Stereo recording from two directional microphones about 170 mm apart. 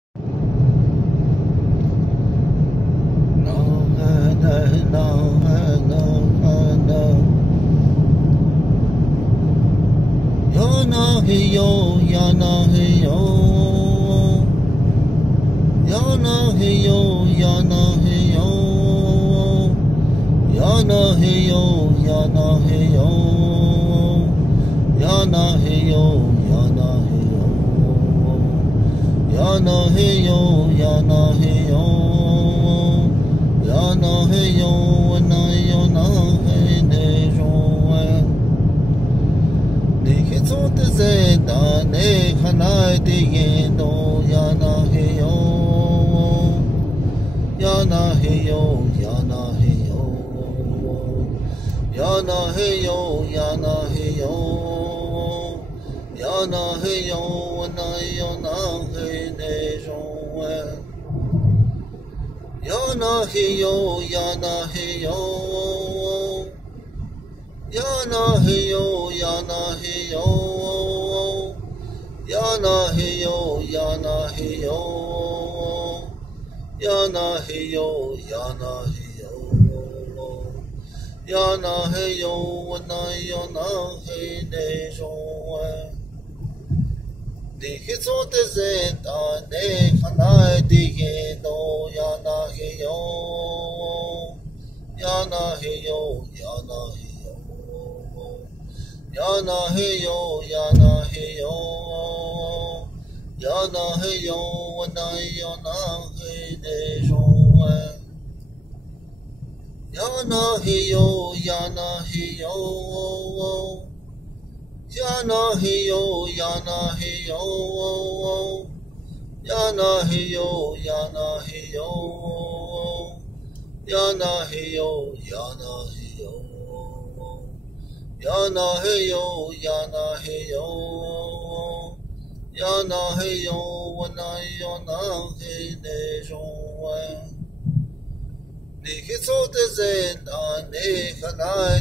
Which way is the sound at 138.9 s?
Centre (ahead or behind).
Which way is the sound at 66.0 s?
Centre (ahead or behind).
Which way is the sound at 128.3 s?
Centre (ahead or behind).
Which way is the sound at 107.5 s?
Centre (ahead or behind).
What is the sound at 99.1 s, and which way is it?
Music, centre (ahead or behind).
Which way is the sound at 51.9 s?
Centre (ahead or behind).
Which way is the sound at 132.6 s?
Centre (ahead or behind).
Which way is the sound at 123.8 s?
Centre (ahead or behind).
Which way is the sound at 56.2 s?
Centre (ahead or behind).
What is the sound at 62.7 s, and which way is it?
Music, centre (ahead or behind).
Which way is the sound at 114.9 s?
Centre (ahead or behind).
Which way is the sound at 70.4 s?
25° right (ahead or behind).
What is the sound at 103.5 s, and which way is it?
Music, centre (ahead or behind).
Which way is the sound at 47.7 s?
Centre (ahead or behind).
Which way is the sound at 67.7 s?
Centre (ahead or behind).